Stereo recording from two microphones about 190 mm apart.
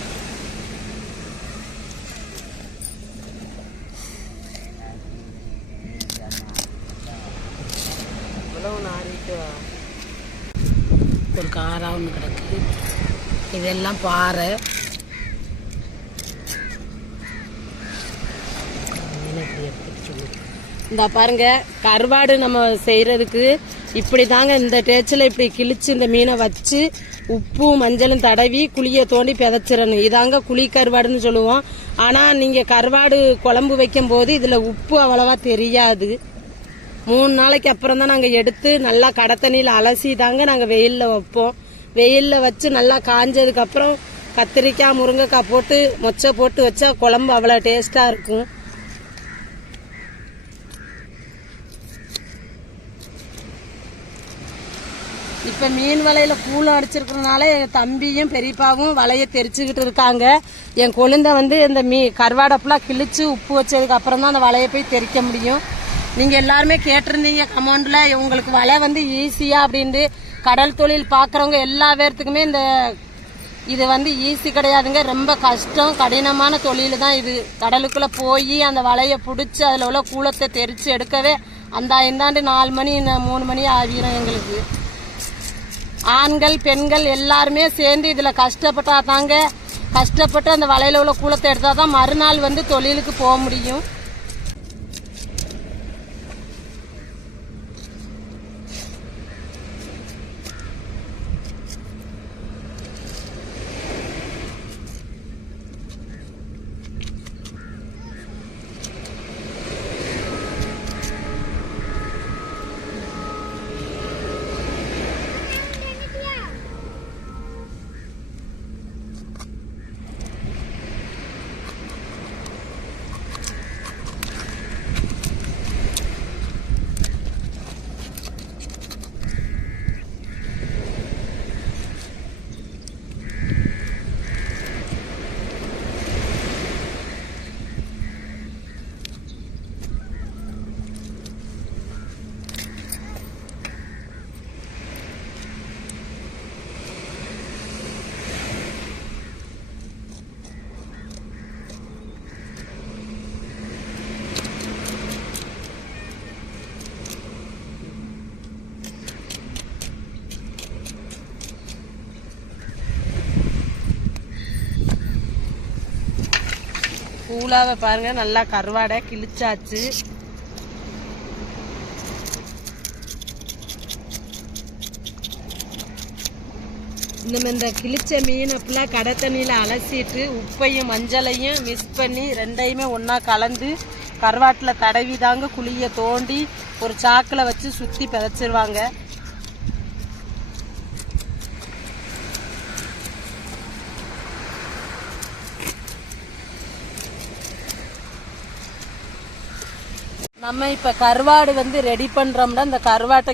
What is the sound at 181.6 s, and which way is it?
Speech, 55° right (ahead or behind).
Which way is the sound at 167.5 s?
50° right (ahead or behind).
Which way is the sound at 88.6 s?
30° right (ahead or behind).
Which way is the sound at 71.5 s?
5° right (ahead or behind).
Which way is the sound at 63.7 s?
35° right (ahead or behind).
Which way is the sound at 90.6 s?
5° right (ahead or behind).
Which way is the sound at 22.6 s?
35° left (ahead or behind).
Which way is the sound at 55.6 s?
45° left (ahead or behind).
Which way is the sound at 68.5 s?
60° right (ahead or behind).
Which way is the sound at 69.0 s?
5° right (ahead or behind).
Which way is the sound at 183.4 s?
Centre (ahead or behind).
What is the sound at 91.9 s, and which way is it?
Speech, centre (ahead or behind).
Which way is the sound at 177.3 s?
45° right (ahead or behind).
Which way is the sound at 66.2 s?
70° right (ahead or behind).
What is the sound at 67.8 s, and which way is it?
Speech, 75° right (ahead or behind).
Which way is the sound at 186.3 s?
30° right (ahead or behind).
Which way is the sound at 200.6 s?
5° right (ahead or behind).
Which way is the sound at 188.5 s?
5° right (ahead or behind).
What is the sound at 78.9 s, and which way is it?
Speech, 5° right (ahead or behind).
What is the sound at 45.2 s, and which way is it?
Speech, 45° left (ahead or behind).